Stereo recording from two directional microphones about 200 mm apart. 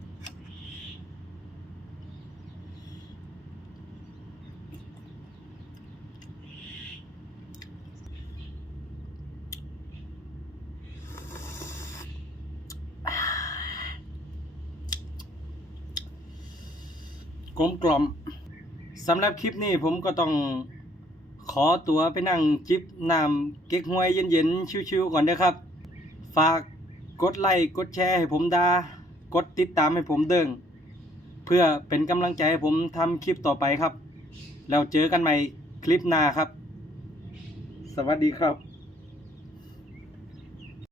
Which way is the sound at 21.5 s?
15° left (ahead or behind).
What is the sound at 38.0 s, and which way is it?
Speech, 15° left (ahead or behind).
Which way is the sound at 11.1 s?
15° left (ahead or behind).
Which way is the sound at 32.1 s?
15° left (ahead or behind).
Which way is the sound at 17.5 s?
20° left (ahead or behind).